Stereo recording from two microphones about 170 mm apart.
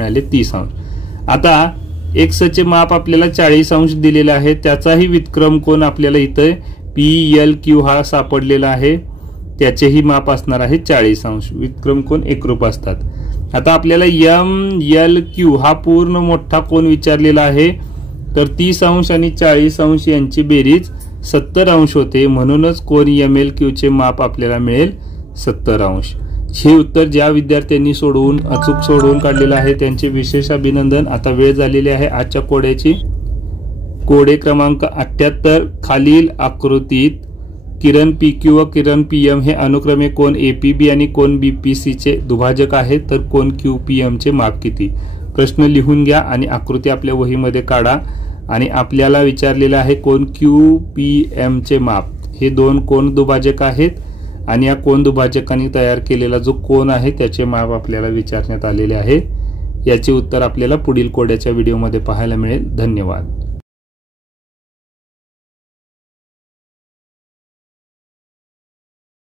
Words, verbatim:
मिळाले तीस अंश। आता एक्सचे माप आपल्याला चाळीस अंश दिलेलं आहे, त्याचाही व्युत्क्रम कोन आपल्याला इथे पी एल क्यू हा सापडलेला आहे, त्याचेही माप असणार आहे चाळीस अंश। व्युत्क्रम कोन एकरूप असतात। आता आपल्याला एम एल क्यू हा पूर्ण मोठा कोन विचारलेला आहे, तर तीस अंश आणि चाळीस अंश यांची बेरीज सत्तर अंश होते, म्हणूनच कोन एम एल क्यू चे माप आपल्याला मिळेल सत्तर अंश। हे उत्तर ज्या विद्यार्थ्यांनी सोडवून अचूक सोडवून काढलेलं आहे त्यांचे विशेष अभिनंदन। आता वेळ झालेली आहे आजच्या कोड्याची। कोडे क्रमांक अठ्ठ्याहत्तर, खालील आकृतीत किरण पी क्यू व किरण पी एम हे अनुक्रमे कोन ए पी बी आणि कोन बी पी सी चे दुभाजक आहेत, तर कोन क्यू पी एम चे माप किती? प्रश्न लिहून घ्या आणि आकृती आपल्या वहीमध्ये काढा। आणि आपल्याला विचारलेलं आहे कोन क्यू पी एम चे माप। हे दोन कोन दुभाजक आहेत आणि या कोन दुभाजकांनी तयार केलेला जो कोन आहे त्याचे माप आपल्याला विचारण्यात आलेले आहे। याचे उत्तर आपल्याला पुढील कोड्याच्या व्हिडिओमध्ये पाहायला मिळेल। धन्यवाद।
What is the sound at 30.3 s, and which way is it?
Speech, 25° left (ahead or behind).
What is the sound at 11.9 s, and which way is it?
Speech, 35° left (ahead or behind).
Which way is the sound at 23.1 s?
45° left (ahead or behind).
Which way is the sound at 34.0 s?
45° left (ahead or behind).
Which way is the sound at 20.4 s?
50° left (ahead or behind).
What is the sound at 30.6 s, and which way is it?
Speech, 45° left (ahead or behind).